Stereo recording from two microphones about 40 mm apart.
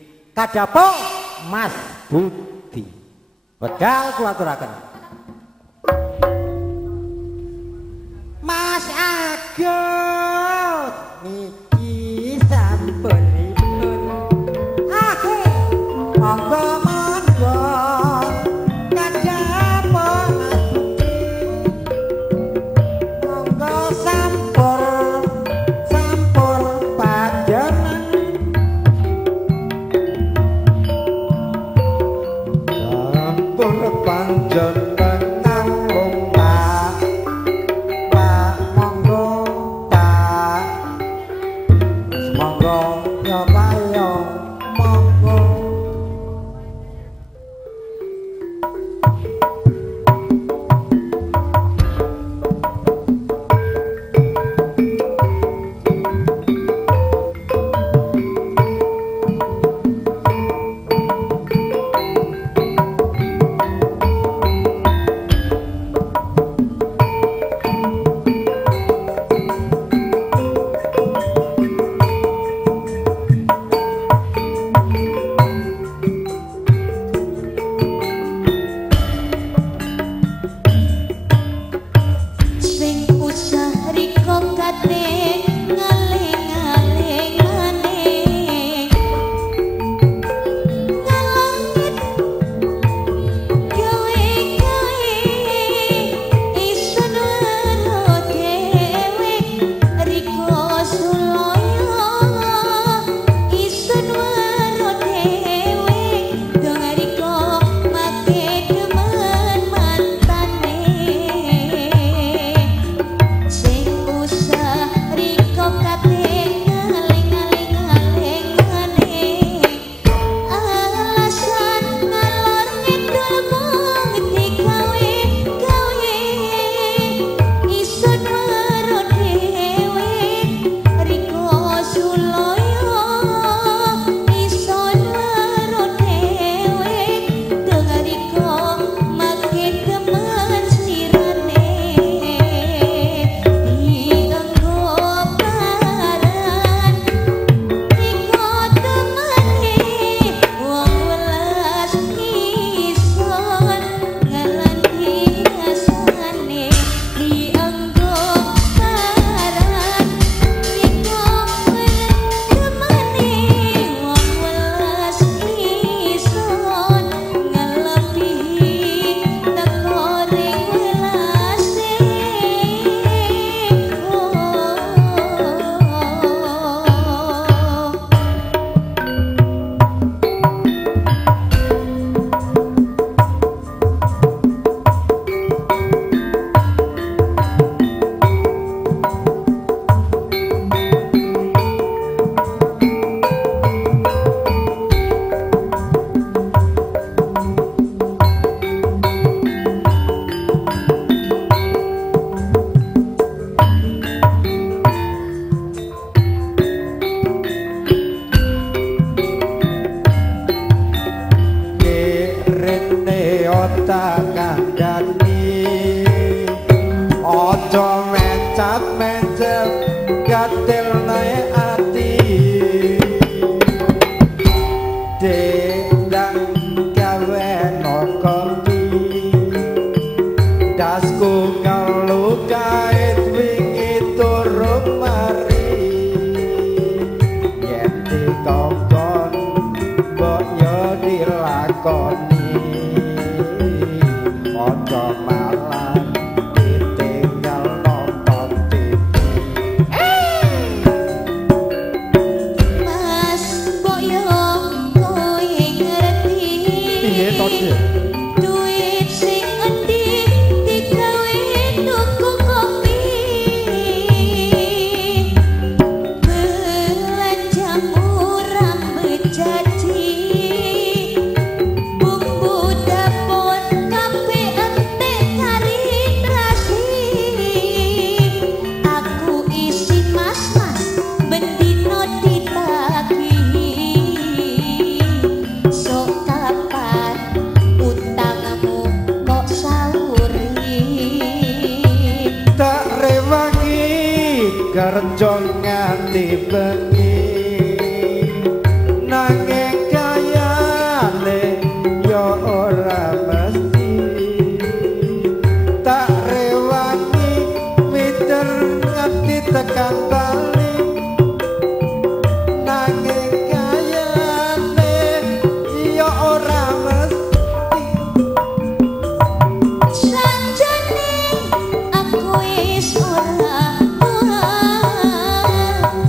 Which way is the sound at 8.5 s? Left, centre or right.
Centre.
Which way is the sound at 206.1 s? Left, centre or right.
Centre.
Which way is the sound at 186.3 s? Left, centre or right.
Centre.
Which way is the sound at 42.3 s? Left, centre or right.
Centre.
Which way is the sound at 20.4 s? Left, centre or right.
Centre.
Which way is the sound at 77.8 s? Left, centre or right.
Centre.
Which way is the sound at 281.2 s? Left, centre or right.
Centre.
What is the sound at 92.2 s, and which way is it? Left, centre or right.
Music, centre.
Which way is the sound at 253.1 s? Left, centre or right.
Centre.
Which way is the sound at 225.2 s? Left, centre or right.
Centre.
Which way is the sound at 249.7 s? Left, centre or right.
Centre.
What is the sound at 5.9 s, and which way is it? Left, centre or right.
Music, centre.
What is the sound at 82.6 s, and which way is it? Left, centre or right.
Music, centre.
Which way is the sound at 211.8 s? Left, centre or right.
Centre.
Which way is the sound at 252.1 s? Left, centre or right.
Centre.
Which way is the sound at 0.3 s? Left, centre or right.
Centre.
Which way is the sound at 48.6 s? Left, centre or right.
Centre.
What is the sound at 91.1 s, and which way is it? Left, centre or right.
Music, centre.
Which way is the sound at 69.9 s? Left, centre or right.
Centre.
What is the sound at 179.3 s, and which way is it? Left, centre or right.
Music, centre.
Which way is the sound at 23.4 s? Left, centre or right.
Centre.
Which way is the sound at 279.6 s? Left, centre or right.
Centre.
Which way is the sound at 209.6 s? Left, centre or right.
Centre.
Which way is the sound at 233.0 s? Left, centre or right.
Centre.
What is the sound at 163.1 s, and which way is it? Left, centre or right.
Music, centre.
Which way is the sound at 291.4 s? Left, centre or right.
Centre.